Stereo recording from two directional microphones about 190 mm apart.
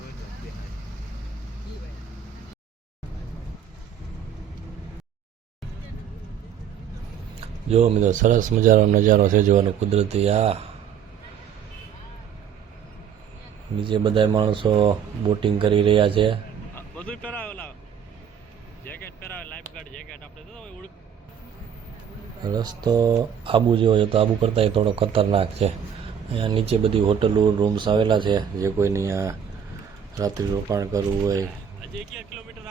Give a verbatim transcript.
જો મિત્રો સરસ મજાનો નજારો છે જોવાનો કુદરતી. આ નીચે બધા માણસો બોટિંગ કરી રહ્યા છે. બધું પહેરાવેલા જેકેટ પહેરાવે, લાઈફ ગાર્ડ જેકેટ. આપણે તો રસ્તો આબુ જેવો છે, તો આબુ કરતાં થોડો ખતરનાક છે. અહીંયા નીચે બધી હોટલો રૂમ્સ આવેલા છે, જે કોઈને અહીંયા રાત્રિ રોકાણ કરવું હોય.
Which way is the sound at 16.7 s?
5° left (ahead or behind).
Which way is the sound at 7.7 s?
40° right (ahead or behind).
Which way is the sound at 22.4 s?
20° right (ahead or behind).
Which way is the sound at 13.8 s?
25° right (ahead or behind).